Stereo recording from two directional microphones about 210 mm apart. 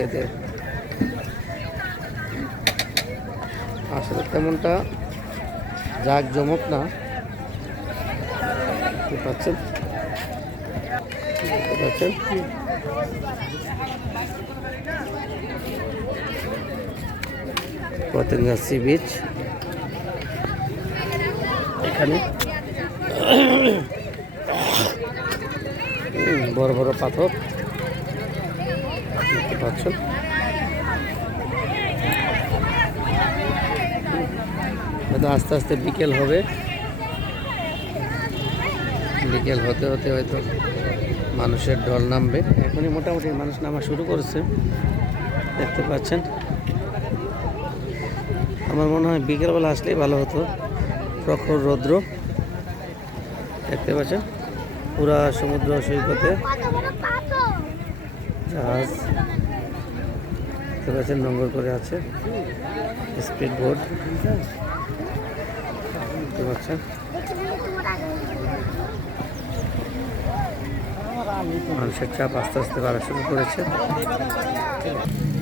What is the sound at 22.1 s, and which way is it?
Speech, 25° left (ahead or behind).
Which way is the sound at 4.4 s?
5° right (ahead or behind).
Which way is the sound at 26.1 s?
55° left (ahead or behind).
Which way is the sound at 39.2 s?
55° left (ahead or behind).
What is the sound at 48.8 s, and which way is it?
Speech, centre (ahead or behind).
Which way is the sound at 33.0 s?
35° left (ahead or behind).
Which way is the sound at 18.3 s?
Centre (ahead or behind).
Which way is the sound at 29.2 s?
50° left (ahead or behind).